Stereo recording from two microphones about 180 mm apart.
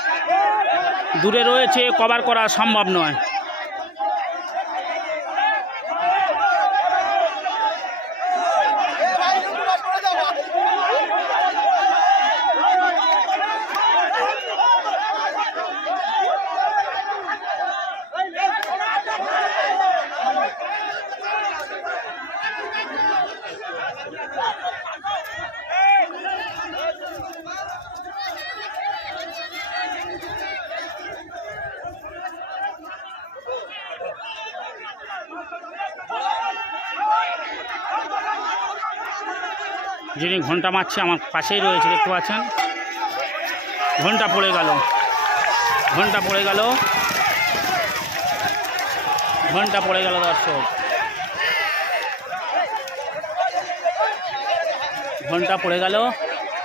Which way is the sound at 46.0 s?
5° left (ahead or behind).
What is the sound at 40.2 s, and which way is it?
Speech, 5° left (ahead or behind).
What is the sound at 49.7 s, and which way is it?
Speech, 5° left (ahead or behind).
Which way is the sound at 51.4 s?
50° left (ahead or behind).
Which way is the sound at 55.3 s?
5° left (ahead or behind).